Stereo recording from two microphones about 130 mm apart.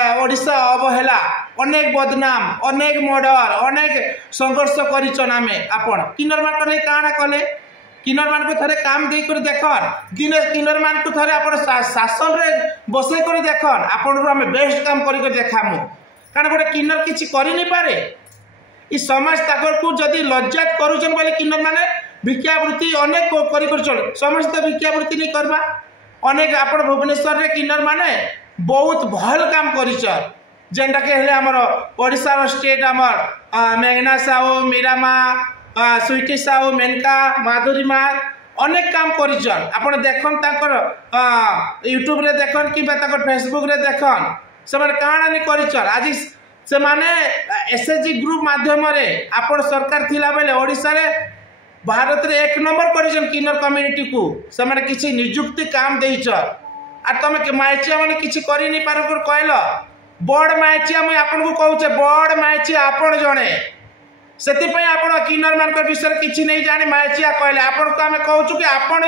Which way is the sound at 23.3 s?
40° left (ahead or behind).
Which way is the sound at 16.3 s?
40° left (ahead or behind).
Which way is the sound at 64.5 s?
40° left (ahead or behind).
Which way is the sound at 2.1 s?
45° left (ahead or behind).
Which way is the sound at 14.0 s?
35° left (ahead or behind).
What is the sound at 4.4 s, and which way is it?
A man's voice, 40° left (ahead or behind).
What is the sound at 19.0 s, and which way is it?
A man's voice, 35° left (ahead or behind).